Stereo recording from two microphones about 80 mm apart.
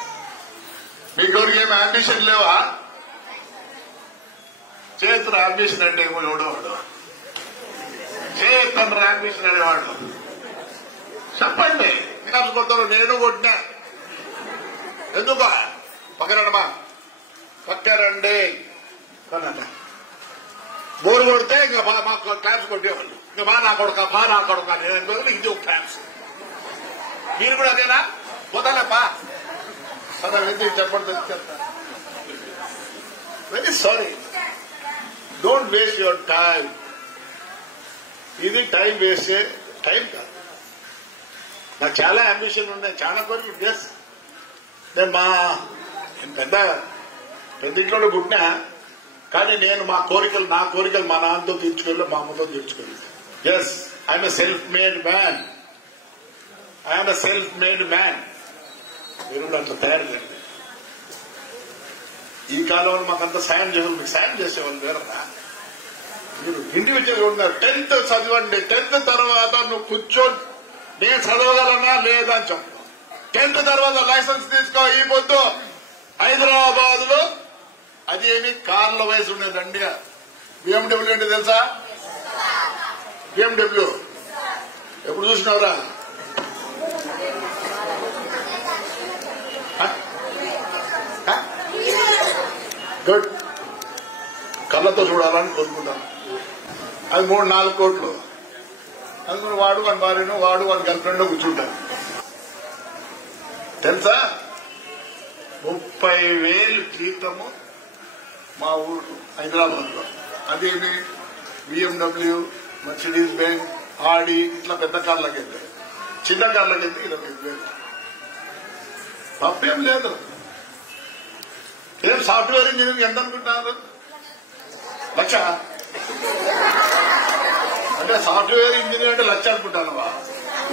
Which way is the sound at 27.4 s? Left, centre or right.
Right.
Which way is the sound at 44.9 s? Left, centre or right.
Right.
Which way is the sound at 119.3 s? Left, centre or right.
Right.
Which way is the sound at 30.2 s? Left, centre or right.
Right.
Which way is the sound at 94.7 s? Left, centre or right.
Right.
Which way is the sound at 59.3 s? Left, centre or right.
Right.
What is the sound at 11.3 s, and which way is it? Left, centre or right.
A man's voice, right.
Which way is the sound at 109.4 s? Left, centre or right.
Right.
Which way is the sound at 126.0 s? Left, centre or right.
Right.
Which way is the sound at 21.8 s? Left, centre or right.
Right.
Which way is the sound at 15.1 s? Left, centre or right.
Right.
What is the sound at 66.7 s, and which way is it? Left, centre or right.
A man's voice, right.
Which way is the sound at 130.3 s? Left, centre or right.
Right.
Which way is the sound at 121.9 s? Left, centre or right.
Right.